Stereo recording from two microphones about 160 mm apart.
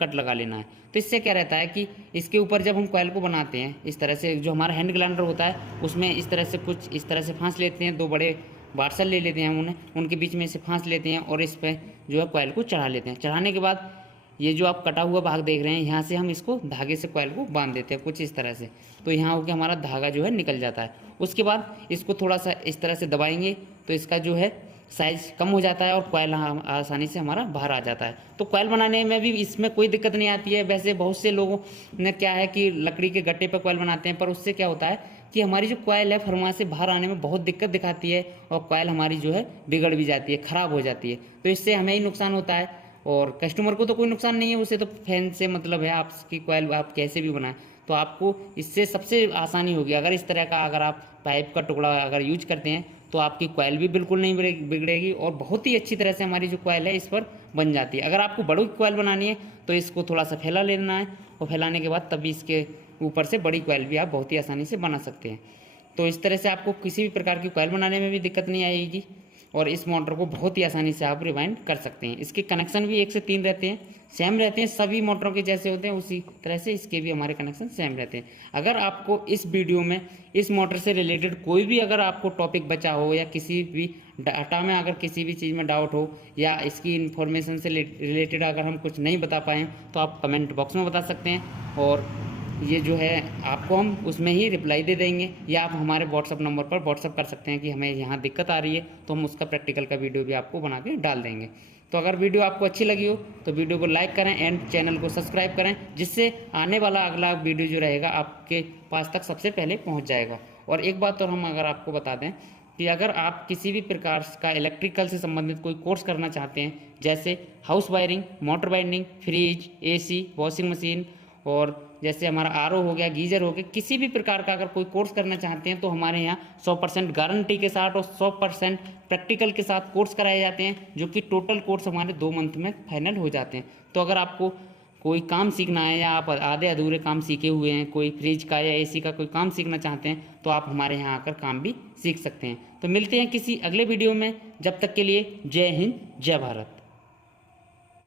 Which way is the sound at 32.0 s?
60° right (ahead or behind).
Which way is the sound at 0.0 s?
50° right (ahead or behind).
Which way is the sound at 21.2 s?
50° right (ahead or behind).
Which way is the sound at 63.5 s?
60° right (ahead or behind).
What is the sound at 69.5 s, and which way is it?
Speech, 70° right (ahead or behind).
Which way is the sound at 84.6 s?
65° right (ahead or behind).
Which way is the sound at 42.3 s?
65° right (ahead or behind).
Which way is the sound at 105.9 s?
60° right (ahead or behind).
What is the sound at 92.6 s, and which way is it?
Speech, 60° right (ahead or behind).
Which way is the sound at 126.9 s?
45° right (ahead or behind).